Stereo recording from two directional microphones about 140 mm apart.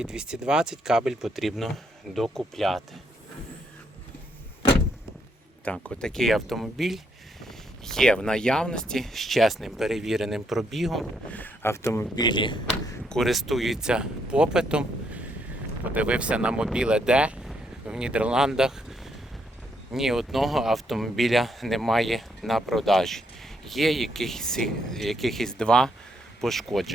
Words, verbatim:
двісті двадцять кабель потрібно докупляти. Так, отакий автомобіль є в наявності з чесним перевіреним пробігом. Автомобілі користуються попитом. Подивився на Mobile.de, в Нідерландах ні одного автомобіля немає на продажі. Є якихось, якихось два пошкодження.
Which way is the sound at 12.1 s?
30° left (ahead or behind).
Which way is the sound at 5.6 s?
10° left (ahead or behind).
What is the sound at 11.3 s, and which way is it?
Speech, 10° left (ahead or behind).